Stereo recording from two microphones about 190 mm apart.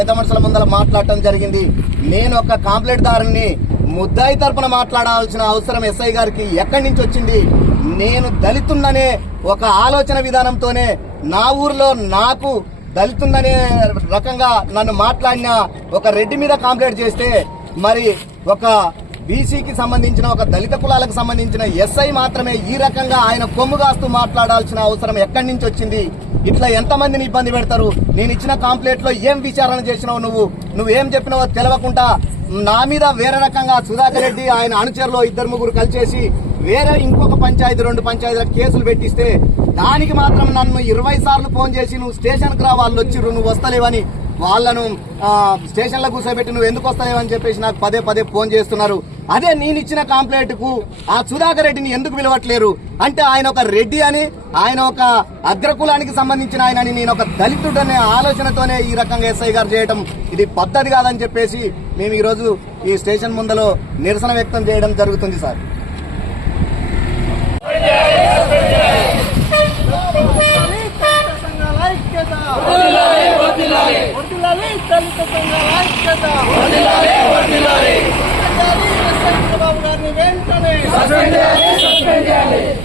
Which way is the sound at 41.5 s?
15° right (ahead or behind).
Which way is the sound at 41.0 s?
15° right (ahead or behind).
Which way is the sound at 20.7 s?
15° right (ahead or behind).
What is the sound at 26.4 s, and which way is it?
Speech, 15° right (ahead or behind).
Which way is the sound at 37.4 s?
15° right (ahead or behind).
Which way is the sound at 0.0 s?
20° right (ahead or behind).